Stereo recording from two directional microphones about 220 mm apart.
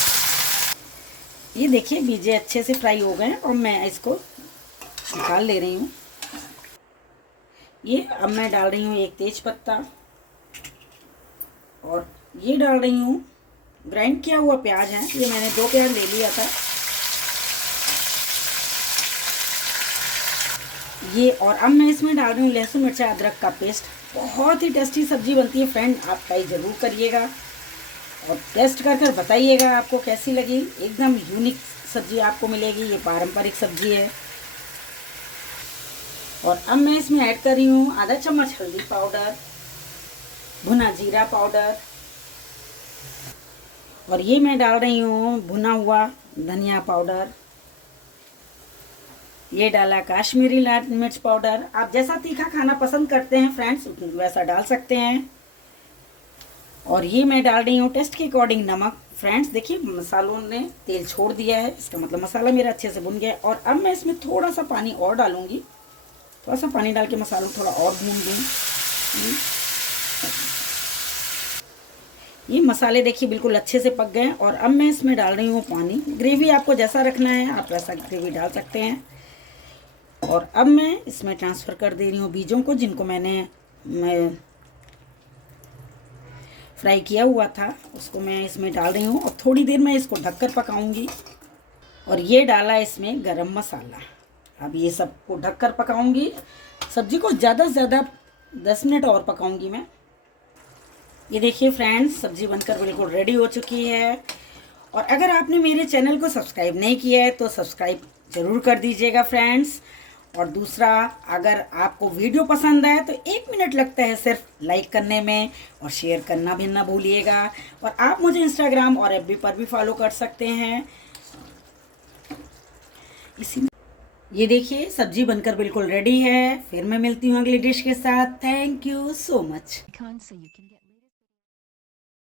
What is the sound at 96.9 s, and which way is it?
A woman's voice, 55° left (ahead or behind).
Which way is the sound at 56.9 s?
55° left (ahead or behind).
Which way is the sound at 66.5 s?
55° left (ahead or behind).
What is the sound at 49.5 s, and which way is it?
Speech, 55° left (ahead or behind).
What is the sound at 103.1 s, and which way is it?
A woman's voice, 55° left (ahead or behind).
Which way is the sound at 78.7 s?
55° left (ahead or behind).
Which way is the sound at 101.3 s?
55° left (ahead or behind).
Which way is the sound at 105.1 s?
55° left (ahead or behind).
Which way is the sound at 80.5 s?
55° left (ahead or behind).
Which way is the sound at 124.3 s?
40° left (ahead or behind).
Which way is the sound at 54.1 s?
55° left (ahead or behind).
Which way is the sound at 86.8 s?
55° left (ahead or behind).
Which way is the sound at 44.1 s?
60° left (ahead or behind).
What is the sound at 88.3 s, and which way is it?
A woman's voice, 55° left (ahead or behind).